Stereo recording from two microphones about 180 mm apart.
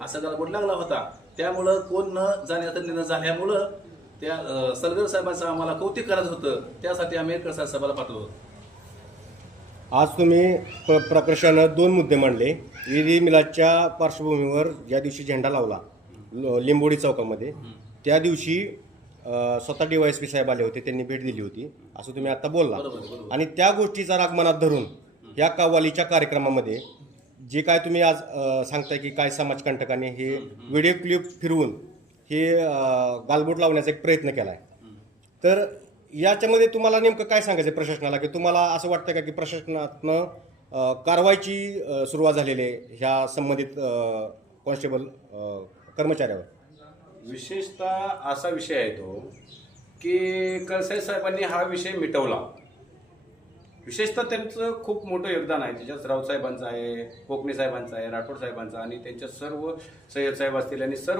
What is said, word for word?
असा गलबोट लागला होता। त्यामुळं कोण न जाण्याचं निर्णय झाल्यामुळं त्या सलगर साहेबांचं आम्हाला कौतुक करायचं होतं, त्यासाठी आम्ही एकळकर साहेबाला पाठवतो। आज तुम्ही प्रकर्षानं दोन मुद्दे मांडले। ईदी मिलादच्या पार्श्वभूमीवर ज्या दिवशी झेंडा लावला लिंबोडी चौकामध्ये, त्या दिवशी स्वतः डी वाय एस पी साहेब आले होते, त्यांनी भेट दिली होती असं तुम्ही आता बोलला। आणि त्या गोष्टीचा राग मनात धरून या कव्वालीच्या कार्यक्रमामध्ये जे काय तुम्ही आज सांगताय की काय समाजकंटकाने हे व्हिडिओ क्लिप फिरवून हे गालबोट लावण्याचा एक प्रयत्न केला आहे, तर याच्यामध्ये तुम्हाला नेमकं काय सांगायचं प्रशासनाला, की तुम्हाला असं वाटतं का की प्रशासनातनं कारवाईची सुरुवात झालेली आहे ह्या संबंधित कॉन्स्टेबल कर्मचाऱ्यावर? विशेषतः असा विषय आहे तो की कळसाई साहेबांनी हा विषय मिटवला। विशेषतः त्यांचं खूप मोठं योगदान आहे, त्याच्यात राऊत साहेबांचं आहे, कोकणे साहेबांचं आहे, राठोड साहेबांचं आणि त्यांच्या सर्व सय्यद साहेब असतील आणि सर्व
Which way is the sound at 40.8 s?
40° right (ahead or behind).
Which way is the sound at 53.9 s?
5° left (ahead or behind).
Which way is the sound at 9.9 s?
40° right (ahead or behind).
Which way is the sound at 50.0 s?
5° left (ahead or behind).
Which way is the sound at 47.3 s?
Centre (ahead or behind).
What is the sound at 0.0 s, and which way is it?
A man's voice, 5° right (ahead or behind).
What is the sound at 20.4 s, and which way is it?
A man's voice, 40° right (ahead or behind).